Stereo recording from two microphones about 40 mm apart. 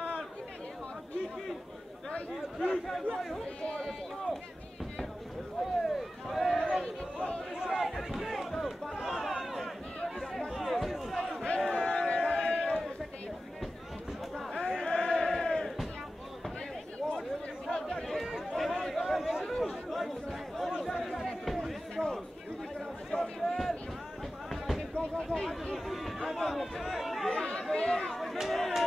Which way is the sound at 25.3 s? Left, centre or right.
Centre.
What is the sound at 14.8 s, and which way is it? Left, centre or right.
Chant, centre.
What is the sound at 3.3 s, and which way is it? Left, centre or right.
Speech, left.